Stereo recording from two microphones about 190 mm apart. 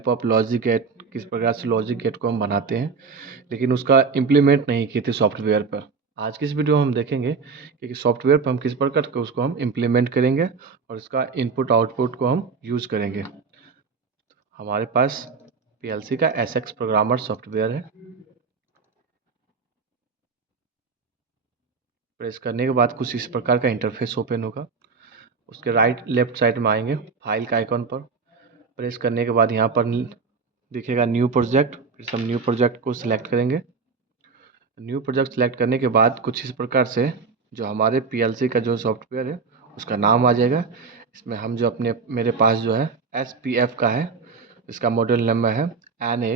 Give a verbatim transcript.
Of logic gate, किस प्रकार से लॉजिक गेट को हम बनाते हैं, लेकिन उसका इम्प्लीमेंट नहीं किए थे सॉफ्टवेयर पर। आज की इस वीडियो में हम देखेंगे कि सॉफ्टवेयर पर हम किस प्रकार का उसको हम इम्प्लीमेंट करेंगे और इसका इनपुट आउटपुट को हम यूज़ करेंगे। हमारे पास पीएलसी का एस एक्स प्रोग्रामर सॉफ्टवेयर है। प्रेस करने के बाद कुछ इस प्रकार का इंटरफेस ओपन होगा। उसके राइट लेफ्ट साइड में आएंगे फाइल का आइकॉन पर, प्रेस करने के बाद यहाँ पर दिखेगा न्यू प्रोजेक्ट। फिर हम न्यू प्रोजेक्ट को सिलेक्ट करेंगे। न्यू प्रोजेक्ट सिलेक्ट करने के बाद कुछ इस प्रकार से जो हमारे पीएलसी का जो सॉफ्टवेयर है उसका नाम आ जाएगा। इसमें हम जो अपने मेरे पास जो है एस पी एफ का है, इसका मॉडल नंबर है एन ए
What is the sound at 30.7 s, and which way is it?
Speech, 40° right (ahead or behind).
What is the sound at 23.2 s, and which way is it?
A man's voice, 55° right (ahead or behind).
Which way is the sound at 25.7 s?
50° right (ahead or behind).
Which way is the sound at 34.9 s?
55° right (ahead or behind).